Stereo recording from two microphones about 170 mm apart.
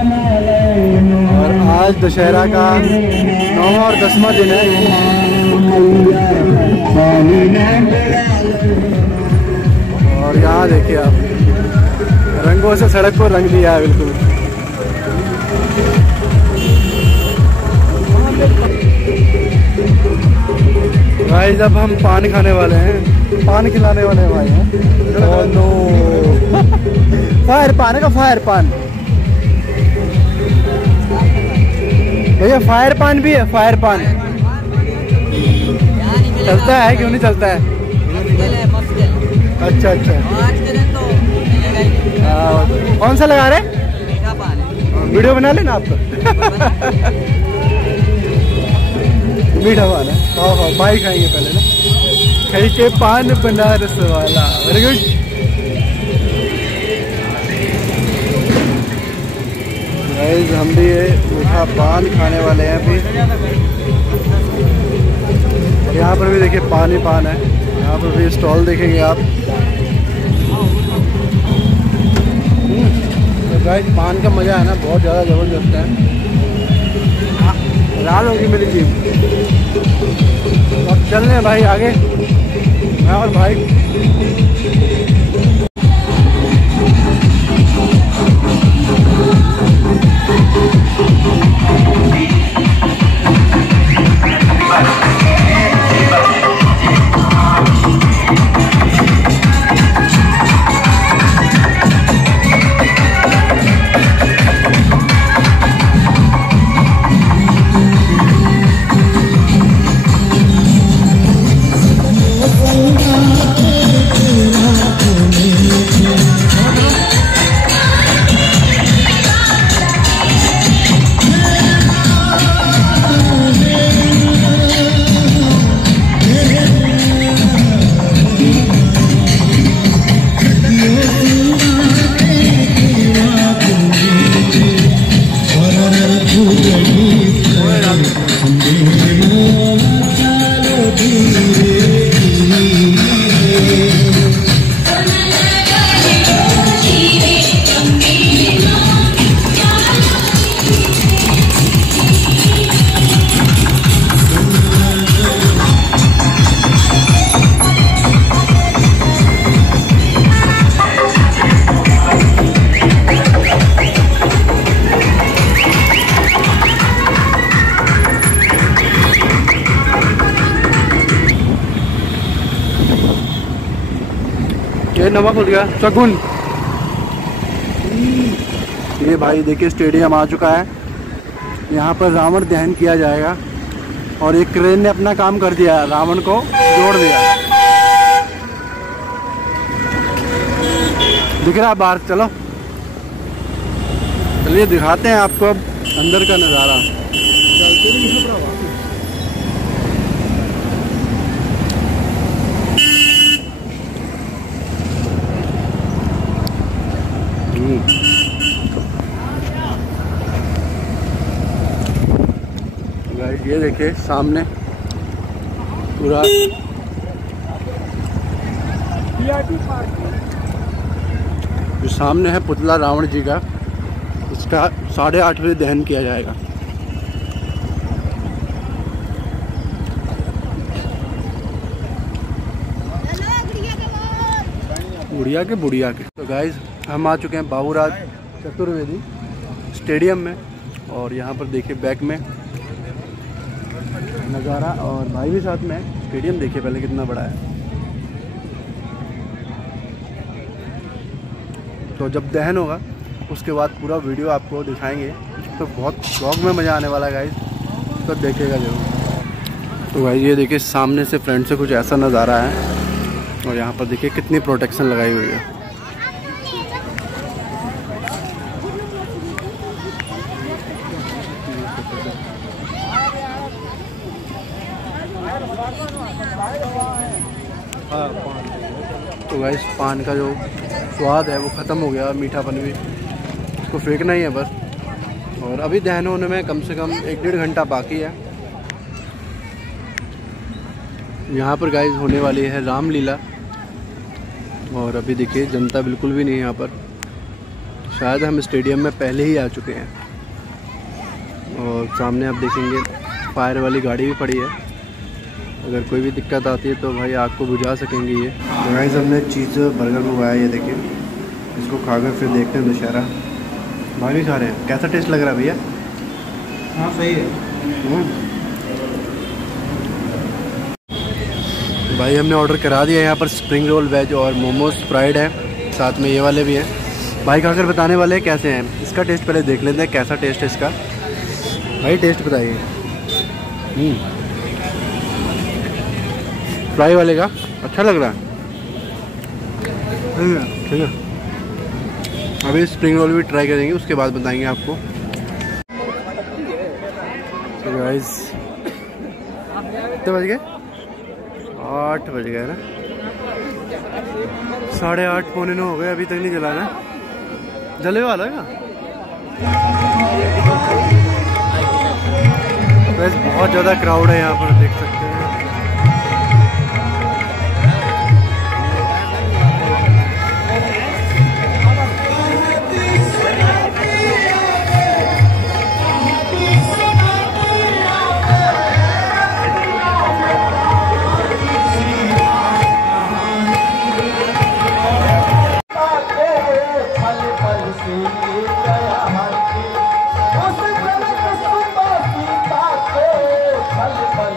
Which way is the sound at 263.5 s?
5° left (ahead or behind).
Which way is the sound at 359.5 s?
15° right (ahead or behind).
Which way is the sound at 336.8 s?
Centre (ahead or behind).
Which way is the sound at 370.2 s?
85° left.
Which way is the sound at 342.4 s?
5° right (ahead or behind).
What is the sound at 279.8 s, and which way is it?
Speech, 5° left (ahead or behind).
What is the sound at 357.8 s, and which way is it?
Music, centre (ahead or behind).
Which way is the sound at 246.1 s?
10° right (ahead or behind).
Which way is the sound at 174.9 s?
10° left (ahead or behind).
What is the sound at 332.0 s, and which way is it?
Speech, 25° left (ahead or behind).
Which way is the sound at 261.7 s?
Centre (ahead or behind).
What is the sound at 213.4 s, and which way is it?
Speech, 10° left (ahead or behind).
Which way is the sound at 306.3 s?
5° left (ahead or behind).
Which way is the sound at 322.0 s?
Centre (ahead or behind).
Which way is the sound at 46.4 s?
10° left (ahead or behind).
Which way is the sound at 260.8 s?
15° right (ahead or behind).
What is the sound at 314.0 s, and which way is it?
Speech, 5° right (ahead or behind).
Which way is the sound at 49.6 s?
15° left (ahead or behind).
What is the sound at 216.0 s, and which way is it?
Speech, 35° left (ahead or behind).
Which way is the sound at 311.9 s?
15° left (ahead or behind).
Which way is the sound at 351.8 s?
5° left (ahead or behind).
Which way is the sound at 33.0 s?
5° right (ahead or behind).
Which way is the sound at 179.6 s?
15° right (ahead or behind).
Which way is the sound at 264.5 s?
10° right (ahead or behind).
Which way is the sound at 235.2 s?
15° left (ahead or behind).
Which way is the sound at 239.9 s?
Centre (ahead or behind).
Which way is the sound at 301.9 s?
Centre (ahead or behind).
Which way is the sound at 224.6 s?
40° left (ahead or behind).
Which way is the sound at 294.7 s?
Centre (ahead or behind).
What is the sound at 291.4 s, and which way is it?
Speech, centre (ahead or behind).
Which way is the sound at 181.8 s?
30° right (ahead or behind).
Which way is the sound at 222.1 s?
30° left (ahead or behind).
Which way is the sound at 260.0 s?
10° left (ahead or behind).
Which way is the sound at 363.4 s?
Centre (ahead or behind).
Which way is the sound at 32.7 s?
10° left (ahead or behind).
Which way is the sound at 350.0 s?
15° left (ahead or behind).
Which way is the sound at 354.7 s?
10° left (ahead or behind).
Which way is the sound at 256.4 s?
15° right (ahead or behind).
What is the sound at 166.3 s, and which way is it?
Music, 30° left (ahead or behind).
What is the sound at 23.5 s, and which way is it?
Speech, 20° left (ahead or behind).